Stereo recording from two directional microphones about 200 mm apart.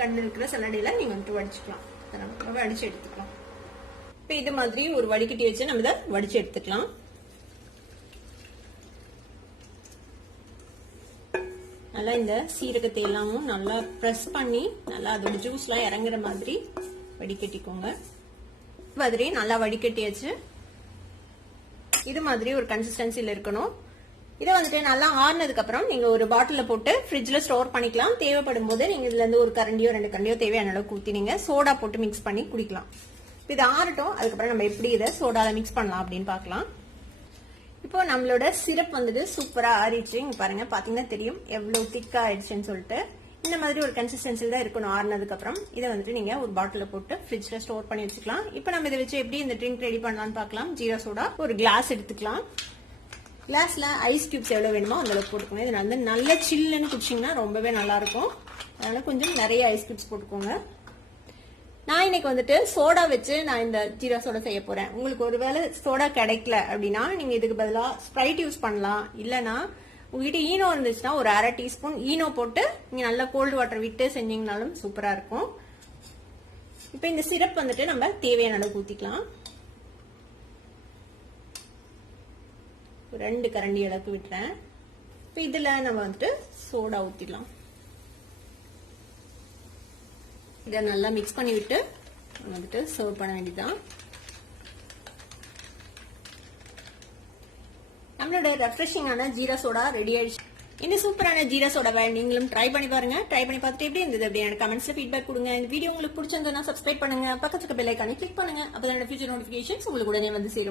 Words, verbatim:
கண்ணு இருக்கிற சல்லடையில நீங்க வந்துட்டு வடிச்சுக்கலாம். நம்ம வடிச்சு எடுத்துக்கலாம். இப்ப இது மாதிரி ஒரு வடிகட்டி வச்சு நம்ம இதை வடிச்சு எடுத்துக்கலாம். நல்லா இந்த சீரகத்தை எல்லாமும் நல்லா பிரஸ் பண்ணி நல்லா அதோட ஜூஸ் எல்லாம் இறங்குற மாதிரி வடிகட்டிக்கோங்க. மாதிரி நல்லா வடிகட்டியாச்சு. இது மாதிரி ஒரு கன்சிஸ்டன்சில இருக்கணும். இதை வந்துட்டு நல்லா ஆறுனதுக்கு அப்புறம் நீங்க ஒரு பாட்டில போட்டு ஃப்ரிட்ஜ்ல ஸ்டோர் பண்ணிக்கலாம். தேவைப்படும் போது நீங்க இதுல இருந்து ஒரு கரண்டியோ ரெண்டு கரண்டியோ தேவையான அளவுக்கு ஊத்தி நீங்க சோடா போட்டு மிக்ஸ் பண்ணி குடிக்கலாம். இது ஆறட்டும். அதுக்கப்புறம் நம்ம எப்படி இதை சோடால மிக்ஸ் பண்ணலாம் அப்படின்னு பாக்கலாம். இப்போ நம்மளோட சிரப் வந்துட்டு சூப்பரா ஆறிடுச்சு. இங்க பாருங்க, பாத்தீங்கன்னா தெரியும் எவ்வளவு திக்கா ஆயிடுச்சுன்னு சொல்லிட்டு. இந்த மாதிரி ஒரு கன்சிஸ்டன்சில தான் இருக்கணும் ஆறுனதுக்கு அப்புறம். இதை வந்துட்டு நீங்க ஒரு பாட்டில போட்டு ஃப்ரிட்ஜ்ல ஸ்டோர் பண்ணி வச்சுக்கலாம். இப்போ நம்ம இதை வச்சு எப்படி இந்த ட்ரிங்க் ரெடி பண்ணலாம்னு பாக்கலாம். ஜீரா சோடா ஒரு கிளாஸ் எடுத்துக்கலாம். கிளாஸ்ல ஐஸ் கியூப்ஸ் எவ்வளவு வேணுமோ அந்த அளவுக்கு போட்டுக்கோங்க. இது வந்து நல்ல சில்லுன்னு குடிச்சிங்கன்னா ரொம்பவே நல்லா இருக்கும். அதனால கொஞ்சம் நிறைய ஐஸ் கியூப்ஸ் போட்டுக்கோங்க. நான் இன்னைக்கு வந்துட்டு சோடா வச்சு நான் இந்த ஜீரா சோடா செய்ய போறேன். உங்களுக்கு ஒருவேளை சோடா கிடைக்கல அப்படின்னா நீங்க இதுக்கு பதிலா ஸ்ப்ரைட் யூஸ் பண்ணலாம். இல்லனா உங்ககிட்ட ஈனோ இருந்துச்சுன்னா ஒரு அரை டீஸ்பூன் ஈனோ போட்டு நீங்க நல்லா கோல்டு வாட்டர் விட்டு செஞ்சீங்கனாலும் சூப்பரா இருக்கும். இப்ப இந்த சிரப் வந்துட்டு நம்ம தேவையான அளவு ஊத்திக்கலாம். ரெண்டு கரண்டி அளவுக்கு விட்டுறேன். இப்ப இதுல நம்ம வந்துட்டு சோடா ஊத்திடலாம். இதை நல்லா மிக்ஸ் பண்ணி விட்டு வந்துட்டு சர்வ் பண்ண வேண்டியதுதான். நம்மளோட ரெஃப்ரெஷிங்கான ஜீரா சோடா ரெடி ஆயிடுச்சு. இந்த சூப்பரான ஜீரா சோடாவை நீங்களும் ட்ரை பண்ணி பாருங்க. ட்ரை பண்ணி பார்த்துட்டு எப்படி இருந்தது அப்படின்னு கமெண்ட்ஸ்ல ஃபீட்பேக் கொடுங்க. இந்த வீடியோ உங்களுக்கு பிடிச்சிருந்தா சப்ஸ்கிரைப் பண்ணுங்க. பக்கத்துக்கு பெல் ஐகானை கிளிக் பண்ணுங்க. அப்பதான் ஃபியூச்சர் நோட்டிபிகேஷன்ஸ் உங்களுக்கு உடனே வந்து சேரும்.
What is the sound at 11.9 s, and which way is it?
A woman's voice, 25° right (ahead or behind).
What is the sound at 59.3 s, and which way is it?
A woman's voice, 25° left (ahead or behind).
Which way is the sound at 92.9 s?
40° left (ahead or behind).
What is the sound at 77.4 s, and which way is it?
A woman's voice, 30° right (ahead or behind).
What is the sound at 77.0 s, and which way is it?
A woman's voice, 10° right (ahead or behind).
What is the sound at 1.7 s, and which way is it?
Speech, 40° right (ahead or behind).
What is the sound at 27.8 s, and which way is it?
A woman's voice, 20° right (ahead or behind).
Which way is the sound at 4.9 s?
25° right (ahead or behind).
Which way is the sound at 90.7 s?
40° left (ahead or behind).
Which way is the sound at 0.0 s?
55° right (ahead or behind).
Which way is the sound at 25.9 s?
20° right (ahead or behind).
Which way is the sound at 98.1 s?
25° left (ahead or behind).